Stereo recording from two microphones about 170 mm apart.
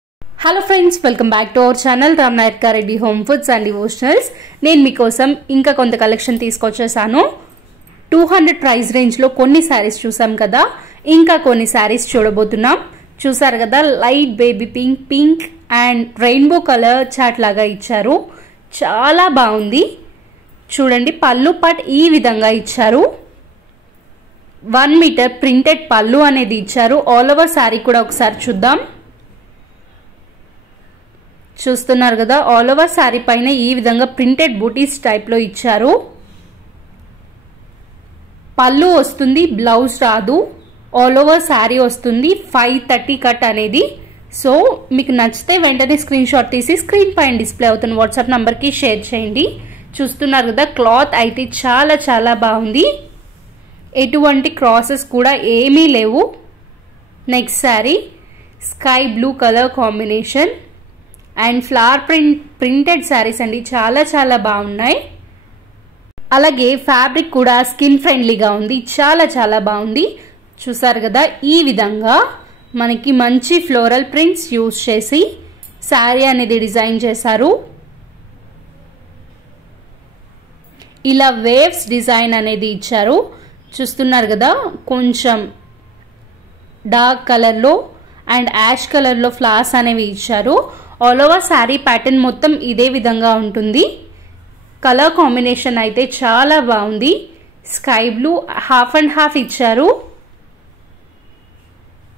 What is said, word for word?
Hello friends, welcome back to our channel Ram Naik Reddy home foods and devotionals. నేను మీకోసం ఇంకా కొంత కలెక్షన్ తీసుకొచ్చేసాను. టూ హండ్రెడ్ ప్రైస్ రేంజ్లో కొన్ని శారీస్ చూసాం కదా, ఇంకా కొన్ని శారీస్ చూడబోతున్నాం. చూసారు కదా, light baby pink, pink and rainbow colour chart లాగా ఇచ్చారు. చాలా బాగుంది. చూడండి, పళ్ళు పాట్ ఈ విధంగా ఇచ్చారు. వన్ మీటర్ ప్రింటెడ్ పళ్ళు అనేది ఇచ్చారు. ఆల్ ఓవర్ శారీ కూడా ఒకసారి చూద్దాం. చూస్తున్నారు కదా, ఆల్ ఓవర్ శారీ పైన ఈ విధంగా ప్రింటెడ్ బూటీస్ టైప్ లో ఇచ్చారు. పళ్ళు వస్తుంది, బ్లౌజ్ రాదు. ఆల్ ఓవర్ శారీ వస్తుంది. ఫైవ్ థర్టీ కట్ అనేది. సో మీకు నచ్చితే వెంటనే స్క్రీన్ షాట్ తీసి స్క్రీన్ పైన డిస్ప్లే అవుతున్న వాట్సాప్ నంబర్ కి షేర్ చేయండి. చూస్తున్నారు కదా, క్లాత్ అయితే చాలా చాలా బాగుంది. ఎటువంటి క్రాసెస్ కూడా ఏమీ లేవు. Next sari sky blue colour combination and flower print printed saris అండి, చాలా చాలా బాగున్నాయి. అలాగే ఫ్యాబ్రిక్ కూడా స్కిన్ ఫ్రెండ్లీగా ఉంది, చాలా చాలా బాగుంది. చూసారు కదా, ఈ విధంగా మనకి మంచి ఫ్లోరల్ ప్రింట్స్ యూజ్ చేసి శారీ అనేది డిజైన్ చేశారు. ఇలా వేవ్స్ డిజైన్ అనేది ఇచ్చారు. చూస్తున్నారు కదా, కొంచెం డార్క్ కలర్లో అండ్ యాష్ కలర్లో ఫ్లవర్స్ అనేవి ఇచ్చారు. ఆల్ ఓవర్ శారీ ప్యాటర్న్ మొత్తం ఇదే విధంగా ఉంటుంది. కలర్ కాంబినేషన్ అయితే చాలా బాగుంది. Sky blue half and half ఇచ్చారు.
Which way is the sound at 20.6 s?
15° right (ahead or behind).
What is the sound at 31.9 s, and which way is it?
A woman's voice, 15° right (ahead or behind).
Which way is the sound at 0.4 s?
25° right (ahead or behind).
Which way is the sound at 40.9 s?
15° right (ahead or behind).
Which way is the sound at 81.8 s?
25° right (ahead or behind).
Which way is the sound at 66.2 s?
20° right (ahead or behind).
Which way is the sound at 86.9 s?
25° right (ahead or behind).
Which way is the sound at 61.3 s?
20° right (ahead or behind).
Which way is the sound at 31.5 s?
20° right (ahead or behind).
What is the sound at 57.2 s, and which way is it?
A woman's voice, 15° right (ahead or behind).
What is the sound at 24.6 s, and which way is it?
A woman's voice, 15° right (ahead or behind).